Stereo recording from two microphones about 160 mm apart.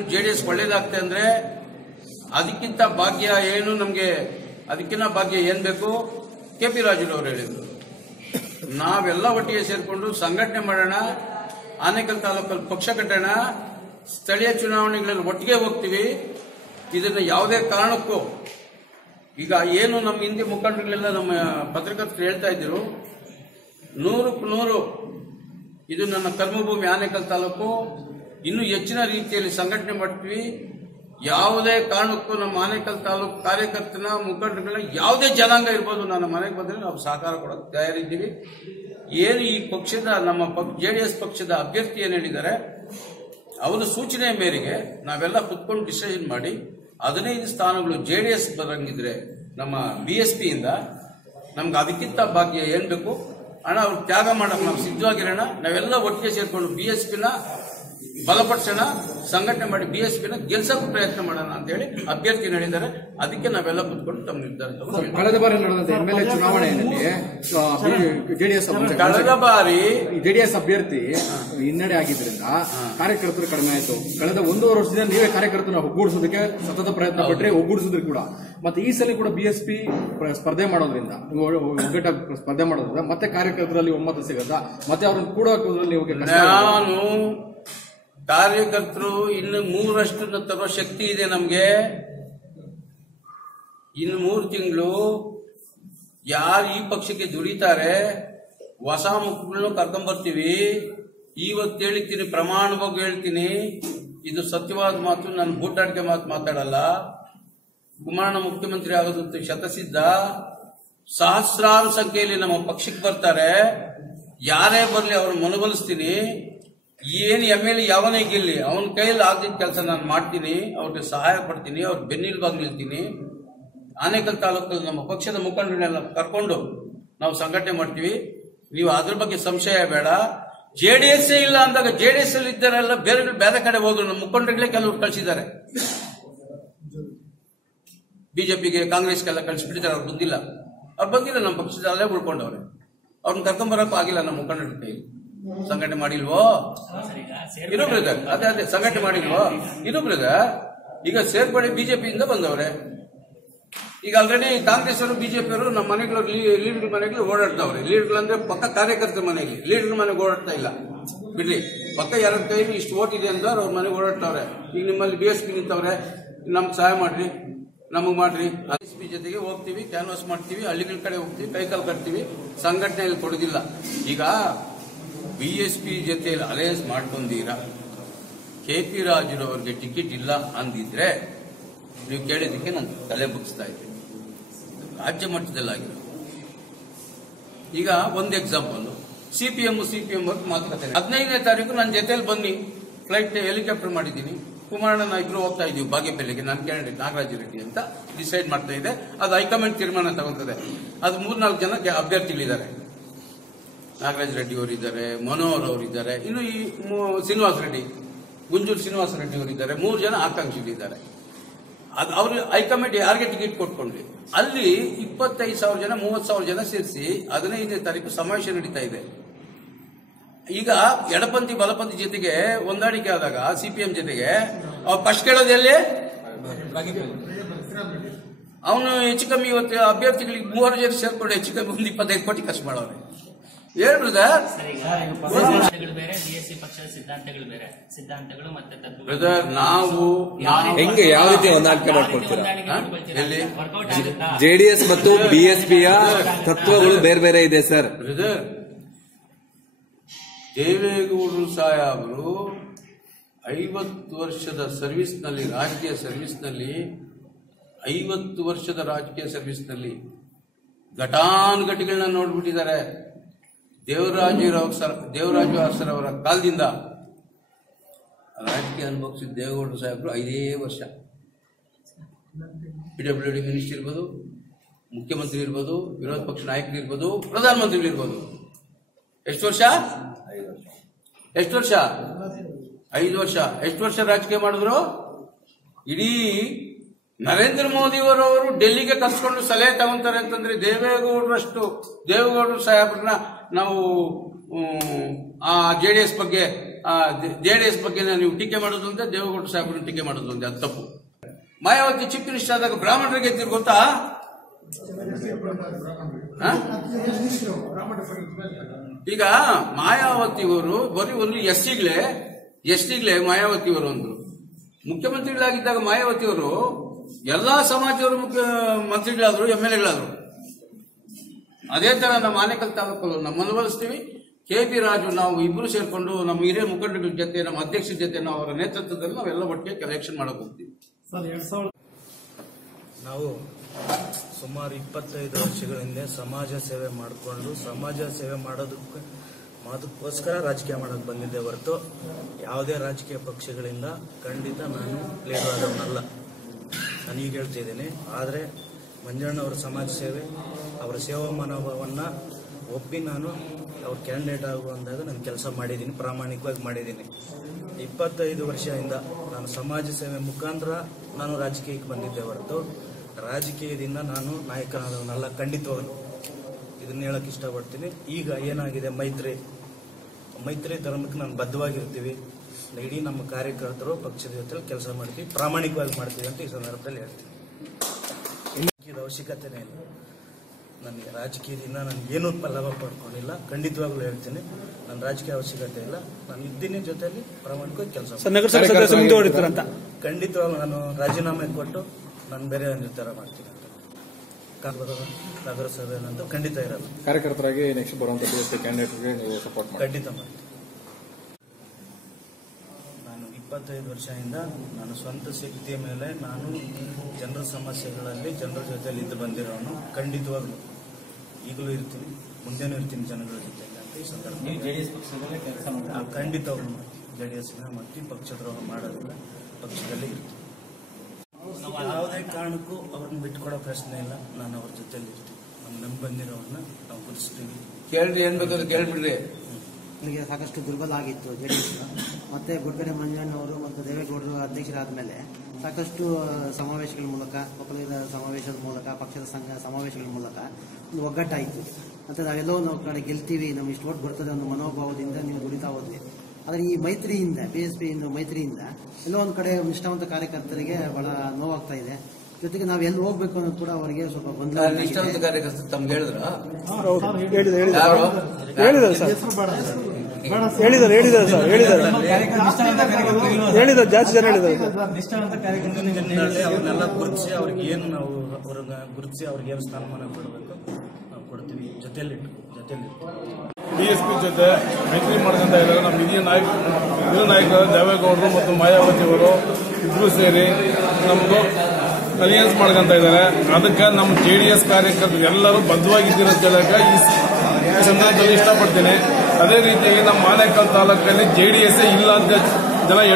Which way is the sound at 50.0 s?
10° right (ahead or behind).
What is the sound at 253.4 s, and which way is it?
A man's voice, 10° right (ahead or behind).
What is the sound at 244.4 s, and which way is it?
A man's voice, 70° left (ahead or behind).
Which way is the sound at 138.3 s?
5° right (ahead or behind).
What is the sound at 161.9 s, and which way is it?
A man's voice, 30° right (ahead or behind).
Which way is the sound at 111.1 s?
10° right (ahead or behind).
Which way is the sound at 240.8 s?
70° left (ahead or behind).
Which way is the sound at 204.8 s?
5° right (ahead or behind).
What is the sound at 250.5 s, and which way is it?
A man's voice, 10° right (ahead or behind).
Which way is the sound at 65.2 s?
70° left (ahead or behind).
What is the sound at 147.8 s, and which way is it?
A man's voice, 10° right (ahead or behind).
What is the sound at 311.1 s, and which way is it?
A man's voice, 10° right (ahead or behind).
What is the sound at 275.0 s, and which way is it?
A man's voice, 10° right (ahead or behind).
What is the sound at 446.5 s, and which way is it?
A man's voice, 90° left.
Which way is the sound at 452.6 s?
90° left.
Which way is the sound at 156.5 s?
10° right (ahead or behind).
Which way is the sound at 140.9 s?
10° right (ahead or behind).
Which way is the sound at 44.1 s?
10° right (ahead or behind).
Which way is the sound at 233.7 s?
10° right (ahead or behind).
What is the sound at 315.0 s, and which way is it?
A man's voice, 10° right (ahead or behind).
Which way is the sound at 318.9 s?
Centre (ahead or behind).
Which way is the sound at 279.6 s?
5° right (ahead or behind).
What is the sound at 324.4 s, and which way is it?
A man's voice, centre (ahead or behind).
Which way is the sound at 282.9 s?
10° right (ahead or behind).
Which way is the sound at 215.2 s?
5° right (ahead or behind).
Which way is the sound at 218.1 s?
5° right (ahead or behind).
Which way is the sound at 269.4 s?
5° right (ahead or behind).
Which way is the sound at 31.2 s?
10° right (ahead or behind).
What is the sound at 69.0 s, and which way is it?
A man's voice, 10° right (ahead or behind).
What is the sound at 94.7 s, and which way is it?
A man's voice, 15° right (ahead or behind).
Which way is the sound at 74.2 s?
75° left (ahead or behind).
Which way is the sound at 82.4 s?
70° left (ahead or behind).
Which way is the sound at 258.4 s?
5° right (ahead or behind).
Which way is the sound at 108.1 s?
10° right (ahead or behind).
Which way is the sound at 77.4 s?
70° left (ahead or behind).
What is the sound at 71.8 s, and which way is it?
Speech, 65° left (ahead or behind).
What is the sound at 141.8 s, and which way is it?
A man's voice, 10° right (ahead or behind).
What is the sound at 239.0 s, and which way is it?
A man's voice, 10° right (ahead or behind).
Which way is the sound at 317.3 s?
5° right (ahead or behind).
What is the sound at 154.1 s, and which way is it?
A man's voice, 10° right (ahead or behind).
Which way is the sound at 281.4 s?
15° right (ahead or behind).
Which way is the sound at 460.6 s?
15° left (ahead or behind).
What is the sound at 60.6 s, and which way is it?
A man's voice, 10° right (ahead or behind).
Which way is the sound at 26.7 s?
10° right (ahead or behind).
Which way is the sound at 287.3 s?
10° right (ahead or behind).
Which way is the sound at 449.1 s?
90° left.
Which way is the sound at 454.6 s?
20° left (ahead or behind).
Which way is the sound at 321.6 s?
5° right (ahead or behind).